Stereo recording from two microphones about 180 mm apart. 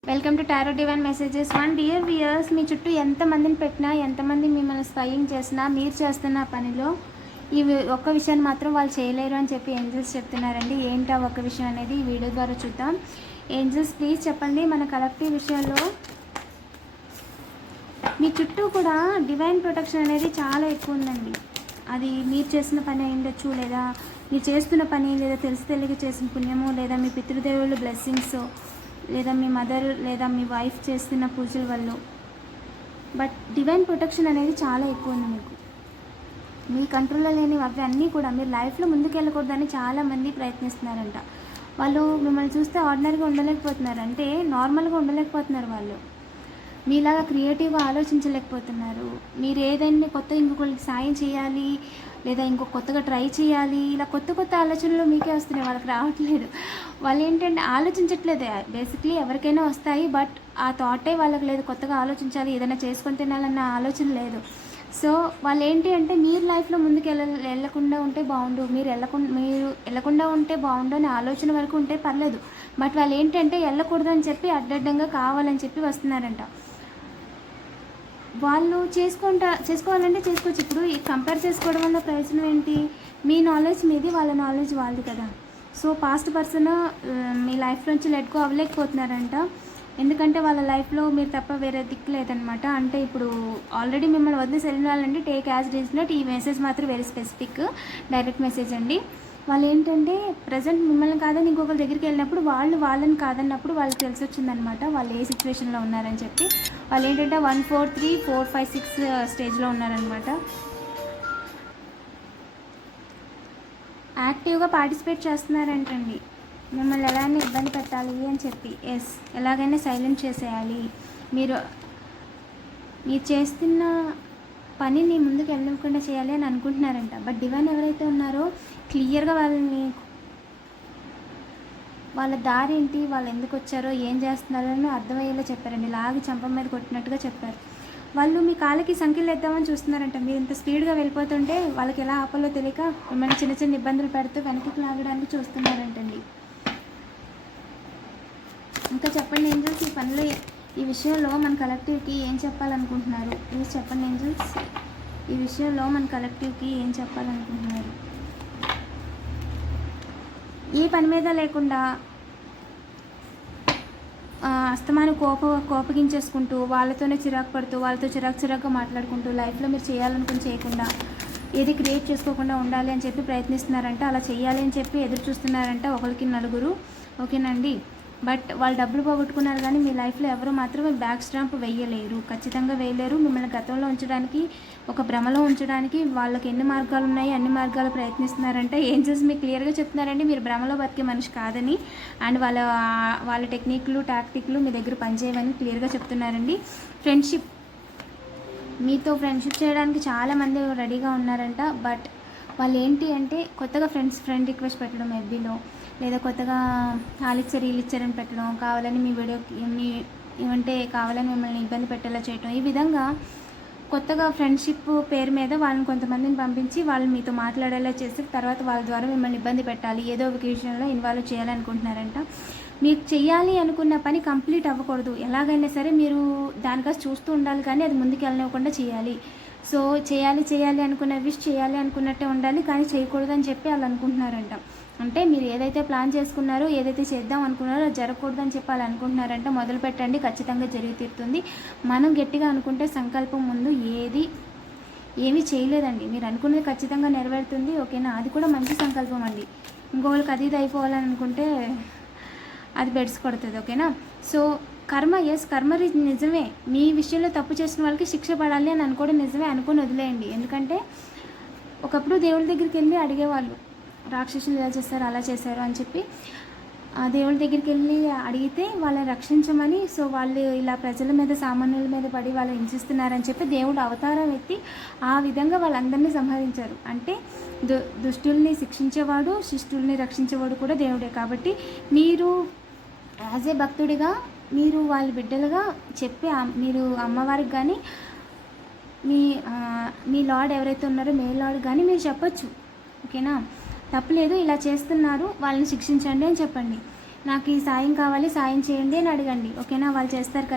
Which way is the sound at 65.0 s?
5° left (ahead or behind).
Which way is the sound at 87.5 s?
10° left (ahead or behind).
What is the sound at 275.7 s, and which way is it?
A woman's voice, 10° left (ahead or behind).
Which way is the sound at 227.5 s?
5° left (ahead or behind).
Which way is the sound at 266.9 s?
20° right (ahead or behind).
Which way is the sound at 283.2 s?
15° left (ahead or behind).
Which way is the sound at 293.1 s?
5° left (ahead or behind).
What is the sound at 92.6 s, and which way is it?
A woman's voice, 5° left (ahead or behind).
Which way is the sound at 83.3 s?
5° right (ahead or behind).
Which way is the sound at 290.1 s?
10° right (ahead or behind).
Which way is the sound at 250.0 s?
5° left (ahead or behind).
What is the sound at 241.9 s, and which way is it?
A woman's voice, 5° right (ahead or behind).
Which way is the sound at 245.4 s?
5° right (ahead or behind).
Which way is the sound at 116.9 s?
15° left (ahead or behind).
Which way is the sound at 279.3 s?
20° right (ahead or behind).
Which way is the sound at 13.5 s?
5° right (ahead or behind).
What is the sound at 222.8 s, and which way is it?
A woman's voice, 10° right (ahead or behind).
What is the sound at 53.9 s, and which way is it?
A woman's voice, 5° right (ahead or behind).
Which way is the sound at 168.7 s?
5° left (ahead or behind).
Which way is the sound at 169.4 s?
15° left (ahead or behind).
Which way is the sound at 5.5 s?
5° right (ahead or behind).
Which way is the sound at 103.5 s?
Centre (ahead or behind).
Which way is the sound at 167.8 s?
5° right (ahead or behind).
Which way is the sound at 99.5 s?
20° right (ahead or behind).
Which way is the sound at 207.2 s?
15° left (ahead or behind).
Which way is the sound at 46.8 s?
5° left (ahead or behind).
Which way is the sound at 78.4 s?
5° left (ahead or behind).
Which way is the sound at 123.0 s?
5° left (ahead or behind).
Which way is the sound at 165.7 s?
5° right (ahead or behind).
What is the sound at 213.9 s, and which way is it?
A woman's voice, 15° left (ahead or behind).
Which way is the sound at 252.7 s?
5° right (ahead or behind).